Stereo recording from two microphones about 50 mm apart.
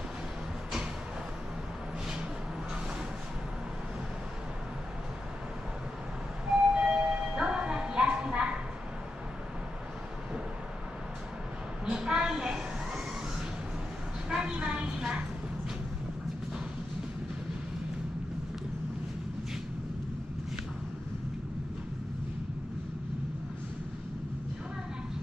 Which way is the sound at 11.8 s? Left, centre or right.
Centre.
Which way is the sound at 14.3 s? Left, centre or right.
Centre.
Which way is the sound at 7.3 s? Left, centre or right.
Centre.